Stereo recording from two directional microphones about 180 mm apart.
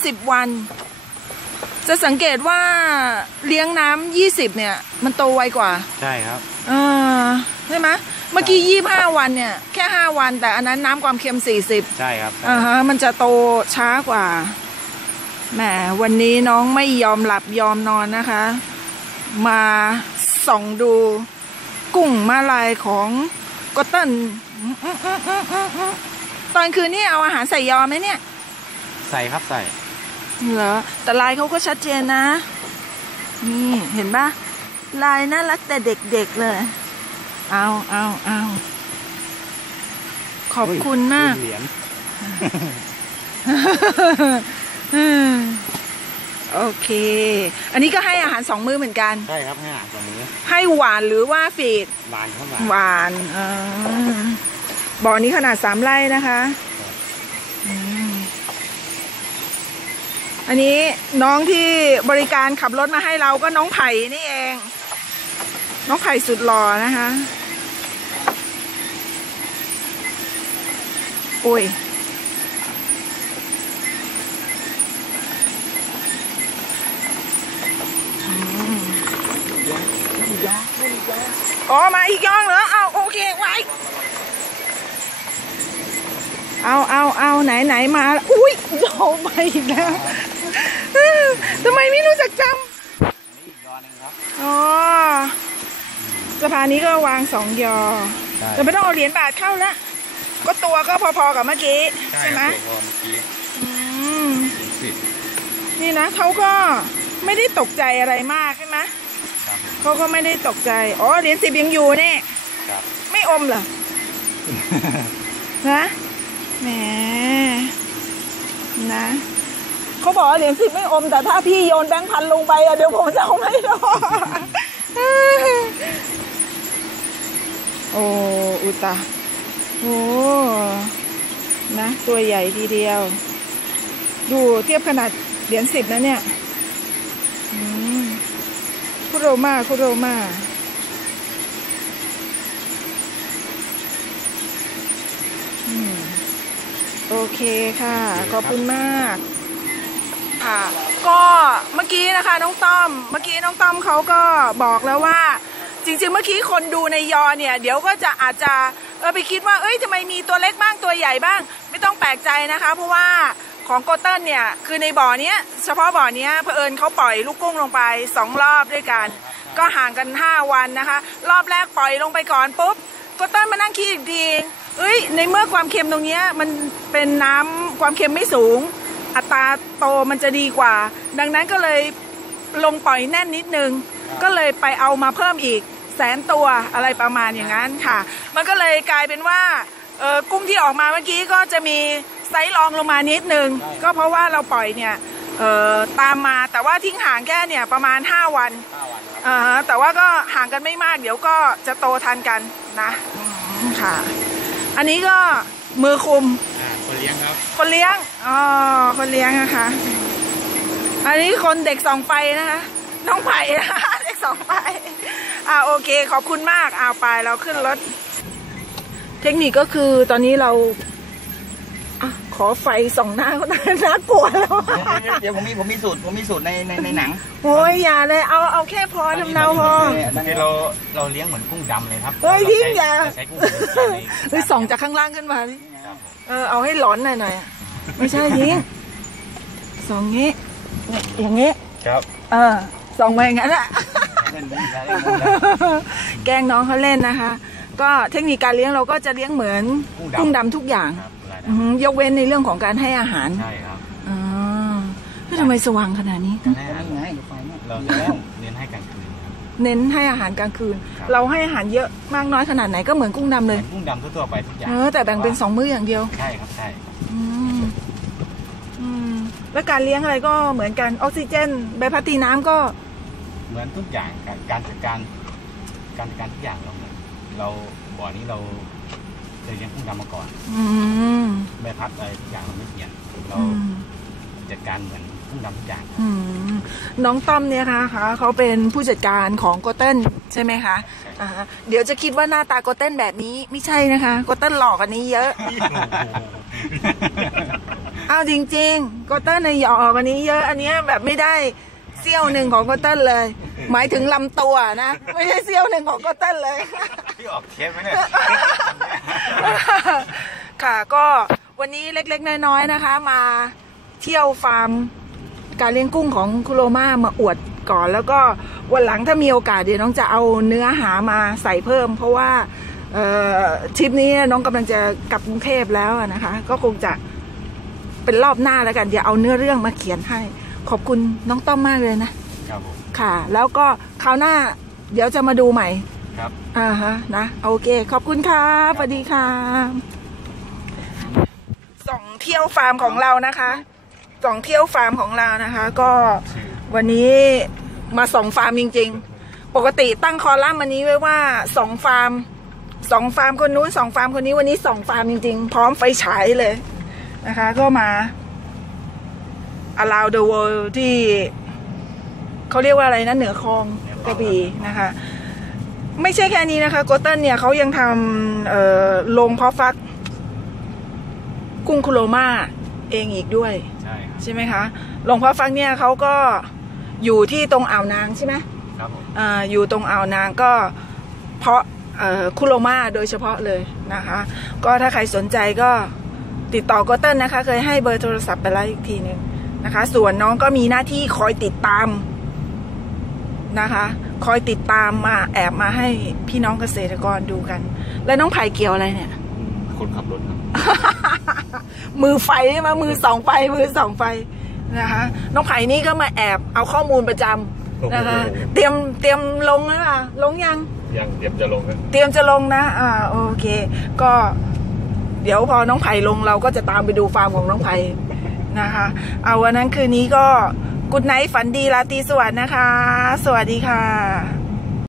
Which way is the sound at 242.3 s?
Centre (ahead or behind).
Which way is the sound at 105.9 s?
15° right (ahead or behind).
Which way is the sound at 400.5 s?
5° right (ahead or behind).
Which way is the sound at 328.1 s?
15° right (ahead or behind).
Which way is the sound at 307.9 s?
20° right (ahead or behind).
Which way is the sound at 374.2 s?
Centre (ahead or behind).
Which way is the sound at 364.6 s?
5° left (ahead or behind).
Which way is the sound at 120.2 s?
10° right (ahead or behind).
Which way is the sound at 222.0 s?
20° right (ahead or behind).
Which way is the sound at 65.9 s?
5° right (ahead or behind).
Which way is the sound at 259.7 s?
20° right (ahead or behind).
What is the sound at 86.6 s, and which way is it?
Speech, centre (ahead or behind).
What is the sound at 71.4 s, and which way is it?
Speech, 5° left (ahead or behind).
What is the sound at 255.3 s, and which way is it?
A man's voice, 20° right (ahead or behind).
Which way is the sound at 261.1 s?
5° right (ahead or behind).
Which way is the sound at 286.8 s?
15° right (ahead or behind).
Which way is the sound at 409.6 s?
10° right (ahead or behind).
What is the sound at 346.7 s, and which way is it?
Speech, 10° left (ahead or behind).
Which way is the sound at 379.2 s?
Centre (ahead or behind).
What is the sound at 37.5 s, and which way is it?
Speech, 5° right (ahead or behind).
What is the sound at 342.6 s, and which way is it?
A woman's voice, 5° left (ahead or behind).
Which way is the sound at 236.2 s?
15° right (ahead or behind).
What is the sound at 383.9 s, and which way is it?
Speech, 5° left (ahead or behind).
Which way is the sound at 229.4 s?
15° right (ahead or behind).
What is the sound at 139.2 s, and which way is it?
Speech, 15° right (ahead or behind).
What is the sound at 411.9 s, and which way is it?
A man's voice, 5° left (ahead or behind).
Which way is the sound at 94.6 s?
5° right (ahead or behind).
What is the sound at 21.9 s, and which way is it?
Speech, 5° right (ahead or behind).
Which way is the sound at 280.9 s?
10° right (ahead or behind).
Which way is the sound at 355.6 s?
5° left (ahead or behind).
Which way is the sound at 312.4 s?
20° right (ahead or behind).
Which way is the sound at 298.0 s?
15° right (ahead or behind).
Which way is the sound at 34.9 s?
5° right (ahead or behind).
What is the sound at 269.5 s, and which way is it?
Speech, 5° right (ahead or behind).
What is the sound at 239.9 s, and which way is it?
A woman's voice, 35° right (ahead or behind).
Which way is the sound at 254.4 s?
20° right (ahead or behind).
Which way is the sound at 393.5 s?
5° left (ahead or behind).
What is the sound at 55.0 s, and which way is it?
Speech, 10° left (ahead or behind).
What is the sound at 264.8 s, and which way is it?
Speech, 20° right (ahead or behind).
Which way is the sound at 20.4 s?
5° right (ahead or behind).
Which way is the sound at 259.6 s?
20° right (ahead or behind).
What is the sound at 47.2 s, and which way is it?
Speech, 5° right (ahead or behind).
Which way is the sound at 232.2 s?
20° right (ahead or behind).